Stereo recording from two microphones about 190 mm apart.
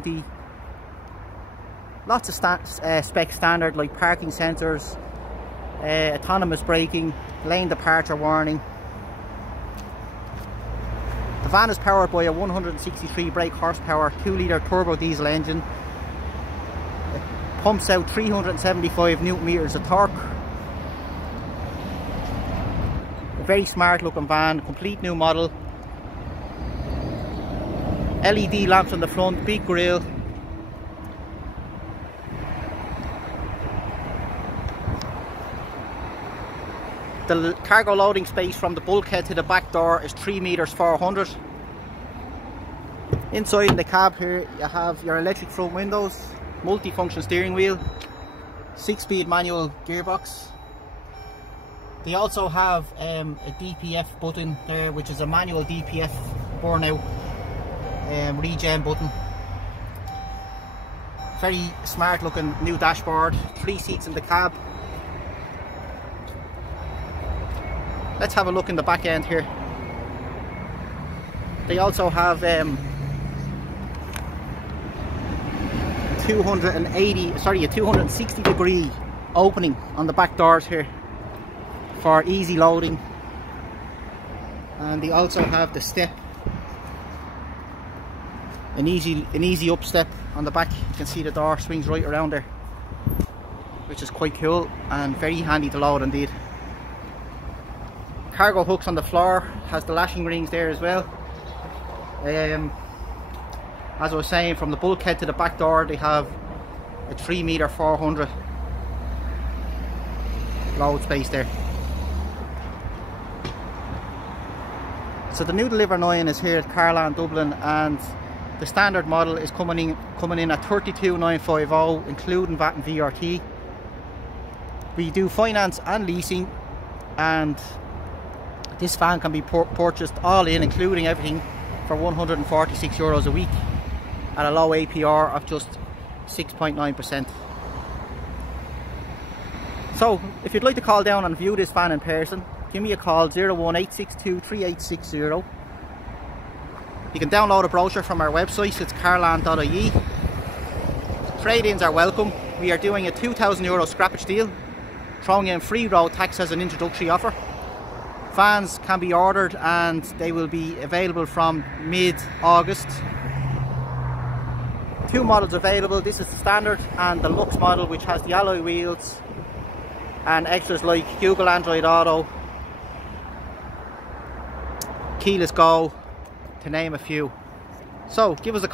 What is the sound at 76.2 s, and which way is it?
Speech, 15° right (ahead or behind).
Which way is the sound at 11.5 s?
15° left (ahead or behind).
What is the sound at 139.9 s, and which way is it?
Speech, 10° left (ahead or behind).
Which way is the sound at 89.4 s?
45° right (ahead or behind).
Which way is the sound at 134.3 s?
10° right (ahead or behind).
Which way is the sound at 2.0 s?
15° left (ahead or behind).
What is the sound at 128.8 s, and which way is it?
Speech, 5° left (ahead or behind).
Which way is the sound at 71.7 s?
10° right (ahead or behind).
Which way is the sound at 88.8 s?
35° right (ahead or behind).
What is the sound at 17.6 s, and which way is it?
Speech, 10° left (ahead or behind).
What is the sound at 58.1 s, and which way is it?
Speech, 25° left (ahead or behind).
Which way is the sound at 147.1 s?
Centre (ahead or behind).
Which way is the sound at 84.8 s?
40° right (ahead or behind).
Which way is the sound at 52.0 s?
25° left (ahead or behind).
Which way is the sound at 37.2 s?
5° left (ahead or behind).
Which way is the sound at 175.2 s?
5° left (ahead or behind).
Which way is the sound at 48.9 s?
20° left (ahead or behind).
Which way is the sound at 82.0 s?
10° right (ahead or behind).